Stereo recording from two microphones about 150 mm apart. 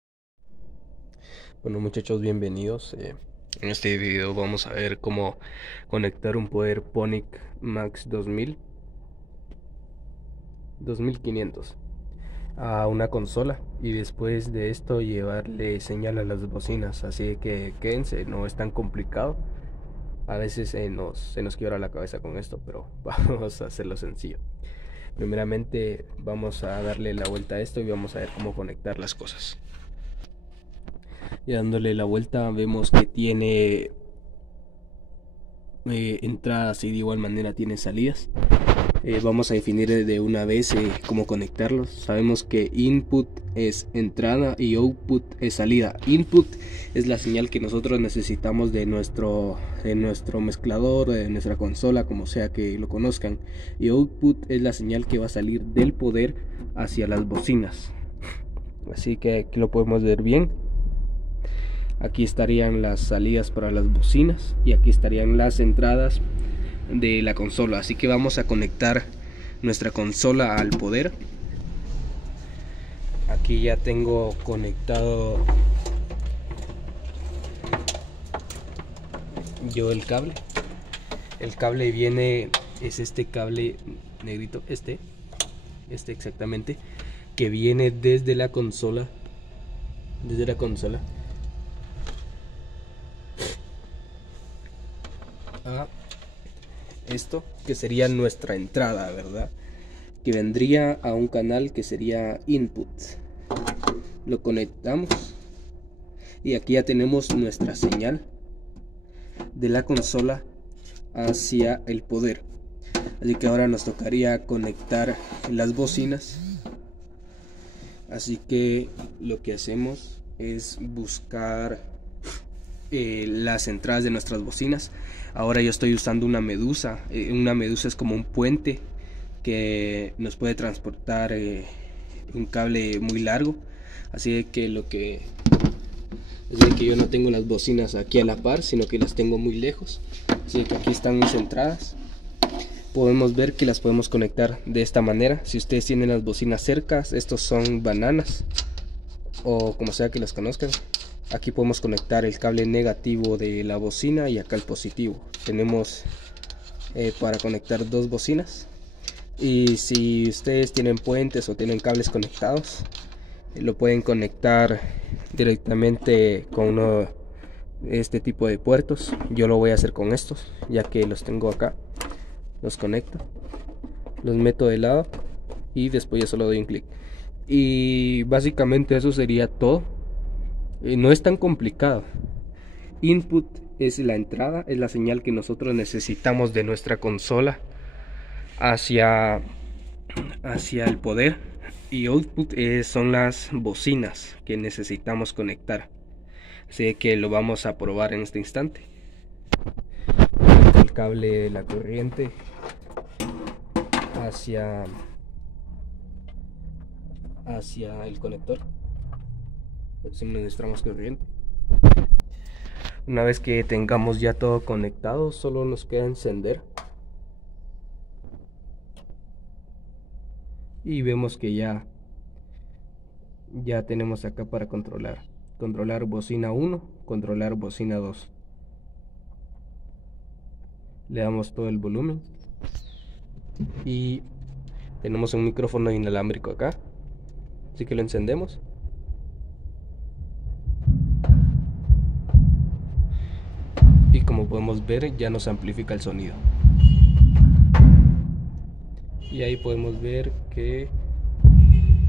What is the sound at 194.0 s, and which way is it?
Speech, centre (ahead or behind).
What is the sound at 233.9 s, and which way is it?
Speech, 20° right (ahead or behind).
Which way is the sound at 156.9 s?
25° left (ahead or behind).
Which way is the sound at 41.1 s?
20° left (ahead or behind).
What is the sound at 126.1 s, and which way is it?
Speech, 10° left (ahead or behind).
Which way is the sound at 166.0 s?
30° left (ahead or behind).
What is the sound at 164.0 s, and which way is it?
Speech, 30° left (ahead or behind).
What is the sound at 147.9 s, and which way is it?
Speech, 15° left (ahead or behind).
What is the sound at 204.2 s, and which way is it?
Speech, 25° left (ahead or behind).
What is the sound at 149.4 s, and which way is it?
Speech, 25° left (ahead or behind).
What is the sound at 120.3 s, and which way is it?
Speech, 25° left (ahead or behind).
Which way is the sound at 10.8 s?
10° left (ahead or behind).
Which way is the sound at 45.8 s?
20° left (ahead or behind).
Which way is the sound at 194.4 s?
20° left (ahead or behind).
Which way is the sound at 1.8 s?
5° left (ahead or behind).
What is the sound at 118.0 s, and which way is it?
Speech, 35° left (ahead or behind).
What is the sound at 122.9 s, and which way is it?
Speech, 20° left (ahead or behind).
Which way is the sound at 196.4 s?
35° left (ahead or behind).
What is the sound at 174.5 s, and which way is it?
Speech, 30° left (ahead or behind).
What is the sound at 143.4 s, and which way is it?
Speech, 35° left (ahead or behind).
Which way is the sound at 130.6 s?
25° left (ahead or behind).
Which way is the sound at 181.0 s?
35° left (ahead or behind).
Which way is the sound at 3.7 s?
20° left (ahead or behind).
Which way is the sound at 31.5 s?
35° left (ahead or behind).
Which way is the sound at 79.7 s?
65° left (ahead or behind).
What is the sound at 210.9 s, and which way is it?
Speech, 30° left (ahead or behind).